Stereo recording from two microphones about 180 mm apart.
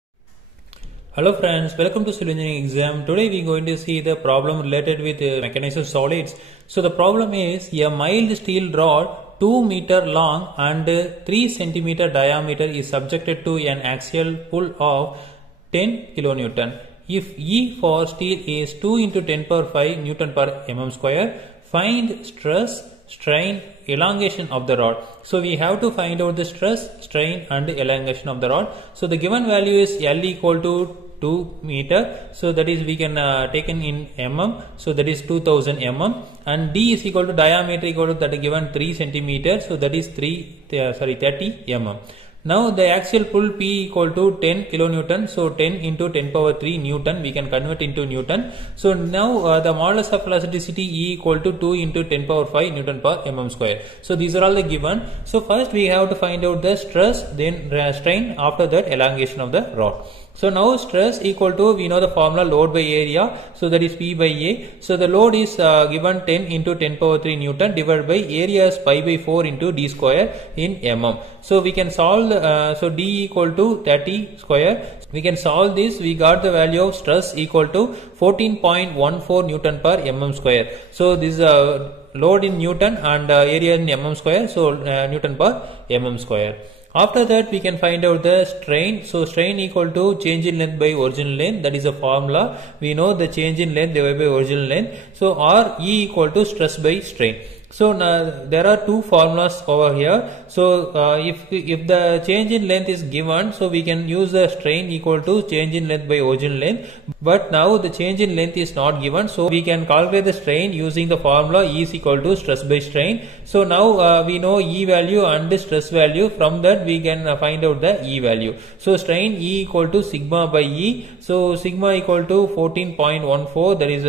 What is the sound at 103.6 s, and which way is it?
A man's voice, 40° right (ahead or behind).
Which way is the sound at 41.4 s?
35° right (ahead or behind).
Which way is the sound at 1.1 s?
35° right (ahead or behind).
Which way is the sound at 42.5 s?
35° right (ahead or behind).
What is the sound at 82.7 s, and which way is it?
A man's voice, 35° right (ahead or behind).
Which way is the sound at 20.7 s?
30° right (ahead or behind).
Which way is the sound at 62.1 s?
35° right (ahead or behind).